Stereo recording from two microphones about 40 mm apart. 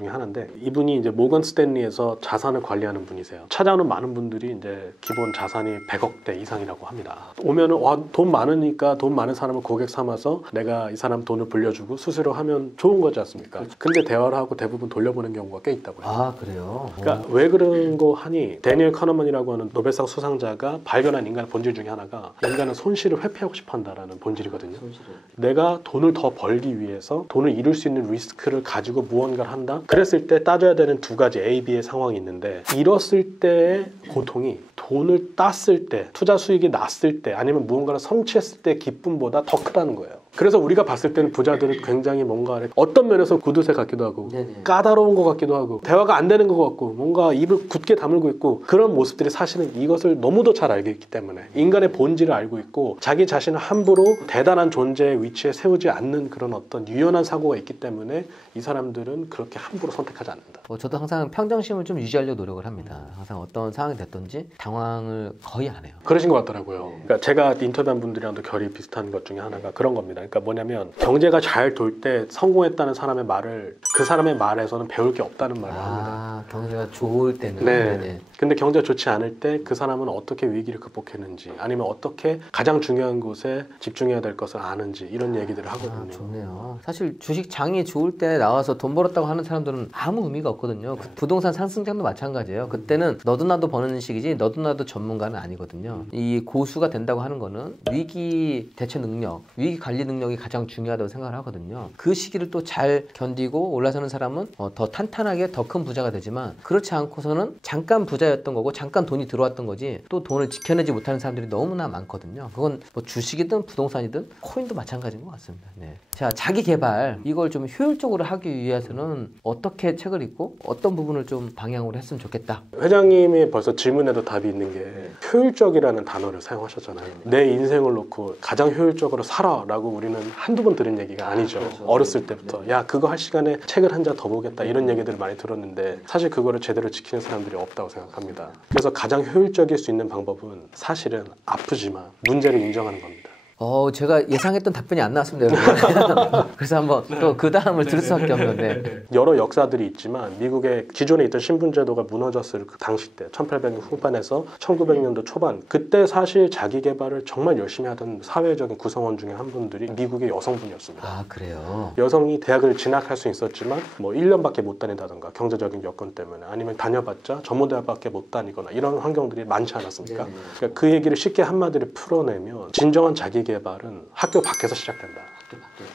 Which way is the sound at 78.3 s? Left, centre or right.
Centre.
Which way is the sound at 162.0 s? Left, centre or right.
Centre.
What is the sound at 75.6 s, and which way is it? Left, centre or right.
Speech, centre.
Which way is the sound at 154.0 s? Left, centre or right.
Centre.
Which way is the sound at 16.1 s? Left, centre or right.
Centre.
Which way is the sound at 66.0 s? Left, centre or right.
Centre.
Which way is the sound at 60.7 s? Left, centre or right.
Centre.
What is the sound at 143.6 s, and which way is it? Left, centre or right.
Speech, centre.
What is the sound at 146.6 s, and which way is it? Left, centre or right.
Speech, centre.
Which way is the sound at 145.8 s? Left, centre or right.
Centre.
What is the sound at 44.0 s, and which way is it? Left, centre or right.
Speech, centre.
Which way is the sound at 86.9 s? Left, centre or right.
Centre.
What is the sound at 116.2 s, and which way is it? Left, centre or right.
Speech, centre.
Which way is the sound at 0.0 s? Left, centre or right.
Centre.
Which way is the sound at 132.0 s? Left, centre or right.
Centre.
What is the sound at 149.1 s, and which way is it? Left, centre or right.
Speech, centre.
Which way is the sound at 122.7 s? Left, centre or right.
Centre.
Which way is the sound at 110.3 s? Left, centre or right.
Centre.